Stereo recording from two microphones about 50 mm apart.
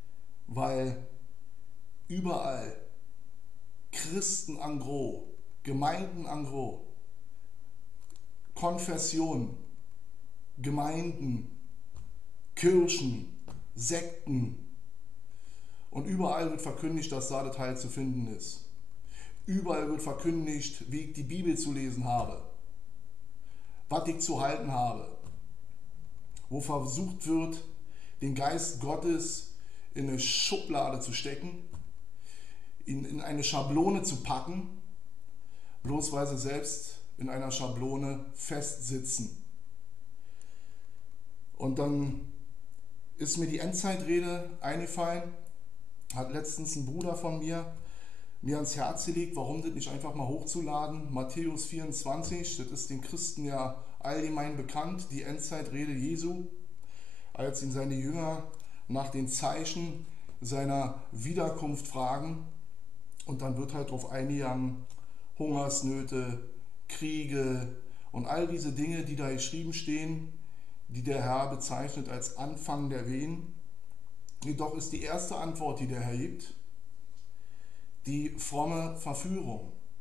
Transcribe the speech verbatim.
weil überall Christen en gros, Gemeinden en gros, Konfessionen, Gemeinden, Kirchen, Sekten und überall wird verkündigt, dass da das Heil zu finden ist. Überall wird verkündigt, wie ich die Bibel zu lesen habe, was ich zu halten habe, wo versucht wird, den Geist Gottes in eine Schublade zu stecken, ihn in eine Schablone zu packen, bloß weil sie selbst in einer Schablone festsitzen. Und dann ist mir die Endzeitrede eingefallen, hat letztens ein Bruder von mir mir ans Herz gelegt, warum das nicht einfach mal hochzuladen. Matthäus vierundzwanzig, das ist den Christen ja allgemein bekannt, die Endzeitrede Jesu, als ihn seine Jünger nach den Zeichen seiner Wiederkunft fragen. Und dann wird halt darauf eingegangen, Hungersnöte, Kriege und all diese Dinge, die da geschrieben stehen, die der Herr bezeichnet als Anfang der Wehen. Jedoch ist die erste Antwort, die der Herr gibt, die fromme Verführung.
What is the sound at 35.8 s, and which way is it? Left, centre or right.
A man's voice, left.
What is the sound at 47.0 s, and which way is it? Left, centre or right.
Speech, left.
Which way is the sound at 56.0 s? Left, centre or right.
Left.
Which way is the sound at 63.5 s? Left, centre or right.
Left.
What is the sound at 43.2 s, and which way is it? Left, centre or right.
Speech, left.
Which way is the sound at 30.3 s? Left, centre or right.
Centre.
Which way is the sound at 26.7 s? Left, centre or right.
Centre.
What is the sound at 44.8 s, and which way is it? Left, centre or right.
Speech, centre.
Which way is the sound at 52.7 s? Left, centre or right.
Centre.